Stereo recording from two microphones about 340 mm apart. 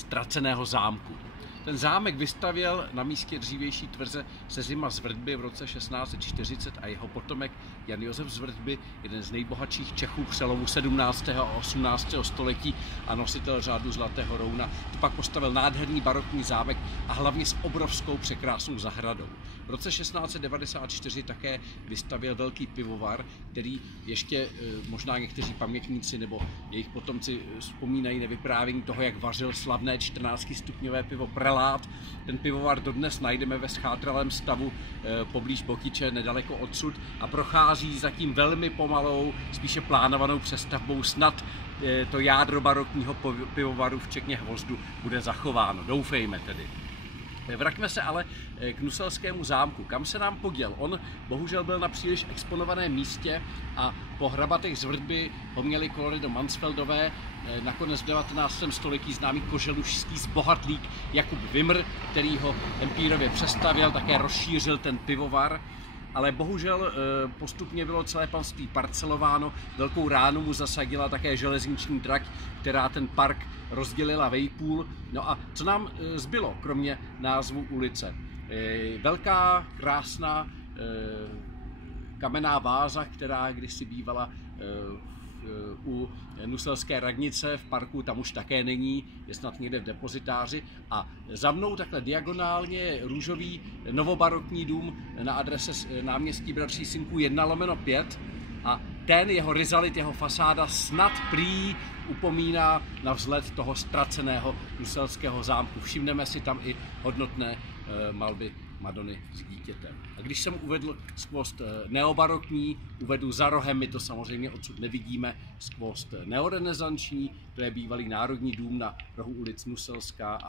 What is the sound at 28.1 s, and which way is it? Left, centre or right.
Speech, centre.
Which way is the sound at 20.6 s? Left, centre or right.
Left.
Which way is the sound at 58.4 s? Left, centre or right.
Centre.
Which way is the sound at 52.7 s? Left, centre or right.
Centre.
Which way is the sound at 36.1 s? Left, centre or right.
Centre.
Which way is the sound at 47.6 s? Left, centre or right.
Centre.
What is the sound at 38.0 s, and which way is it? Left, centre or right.
Speech, centre.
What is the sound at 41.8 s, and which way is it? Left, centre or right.
Speech, centre.